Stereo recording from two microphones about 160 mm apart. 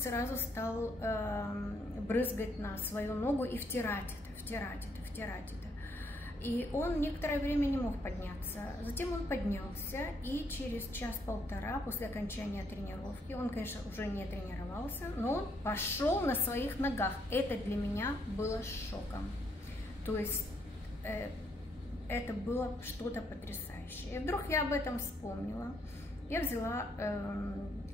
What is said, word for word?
Сразу стал э, брызгать на свою ногу и втирать это, втирать это, втирать это. И он некоторое время не мог подняться. Затем он поднялся, и через час-полтора после окончания тренировки, он, конечно, уже не тренировался, но он пошел на своих ногах. Это для меня было шоком. То есть э, это было что-то потрясающее. И вдруг я об этом вспомнила. Я взяла э,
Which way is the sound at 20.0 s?
15° left (ahead or behind).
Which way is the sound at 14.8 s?
15° left (ahead or behind).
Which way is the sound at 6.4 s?
15° left (ahead or behind).